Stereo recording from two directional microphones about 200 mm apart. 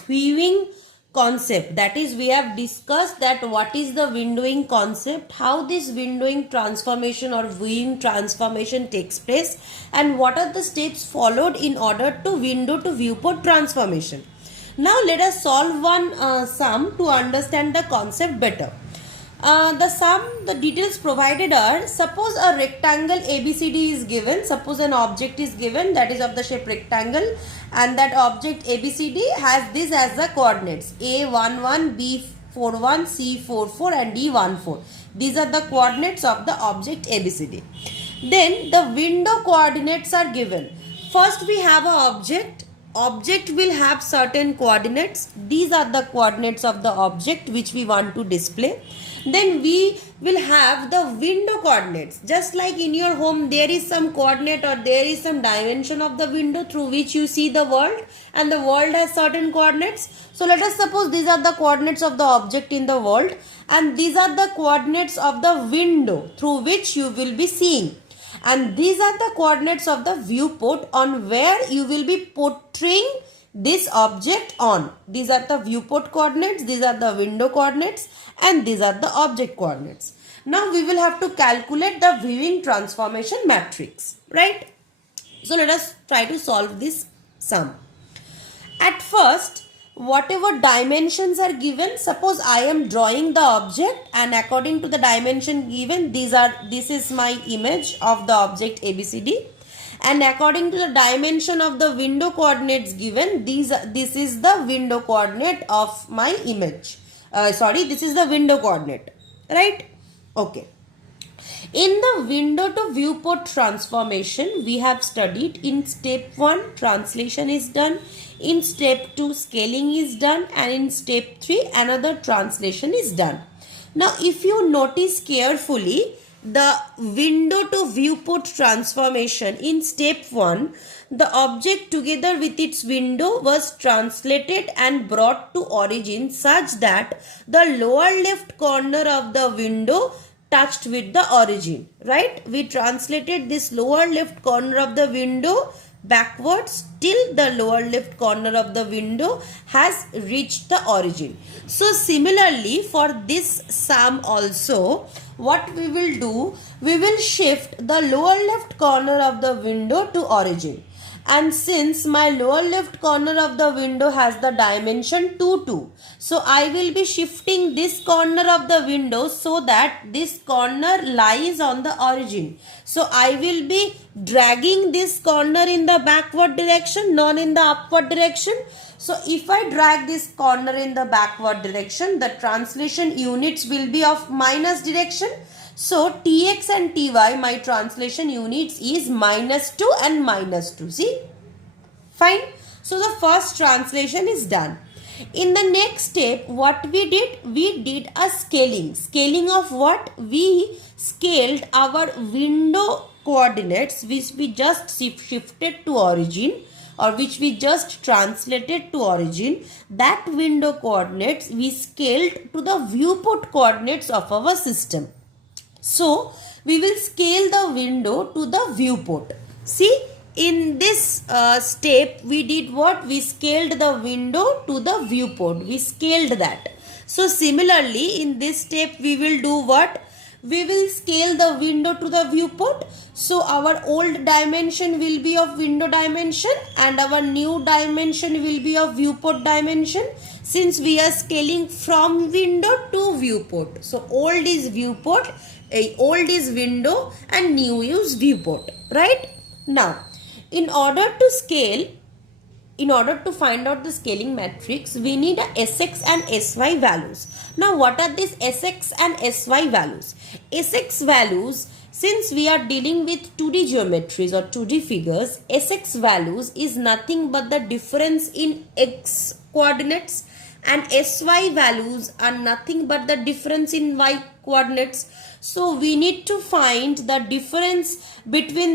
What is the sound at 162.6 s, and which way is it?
A woman's voice, 20° left (ahead or behind).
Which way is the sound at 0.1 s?
30° left (ahead or behind).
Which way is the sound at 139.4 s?
30° left (ahead or behind).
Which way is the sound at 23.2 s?
20° left (ahead or behind).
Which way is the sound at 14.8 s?
30° left (ahead or behind).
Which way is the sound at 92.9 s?
25° left (ahead or behind).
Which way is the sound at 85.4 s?
30° left (ahead or behind).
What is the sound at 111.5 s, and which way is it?
A woman's voice, 25° left (ahead or behind).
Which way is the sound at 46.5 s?
25° left (ahead or behind).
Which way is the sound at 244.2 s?
35° left (ahead or behind).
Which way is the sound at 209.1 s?
25° left (ahead or behind).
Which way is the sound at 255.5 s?
25° left (ahead or behind).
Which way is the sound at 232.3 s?
25° left (ahead or behind).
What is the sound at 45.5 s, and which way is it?
A woman's voice, 25° left (ahead or behind).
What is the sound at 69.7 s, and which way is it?
A woman's voice, 20° left (ahead or behind).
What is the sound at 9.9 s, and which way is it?
A woman's voice, 25° left (ahead or behind).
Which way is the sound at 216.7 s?
25° left (ahead or behind).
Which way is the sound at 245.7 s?
45° left (ahead or behind).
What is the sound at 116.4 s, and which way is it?
A woman's voice, 25° left (ahead or behind).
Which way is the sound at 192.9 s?
25° left (ahead or behind).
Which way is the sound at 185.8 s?
20° left (ahead or behind).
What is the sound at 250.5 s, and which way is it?
A woman's voice, 25° left (ahead or behind).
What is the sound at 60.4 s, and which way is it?
Speech, 20° left (ahead or behind).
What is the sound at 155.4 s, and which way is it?
Speech, 20° left (ahead or behind).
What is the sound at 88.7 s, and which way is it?
A woman's voice, 30° left (ahead or behind).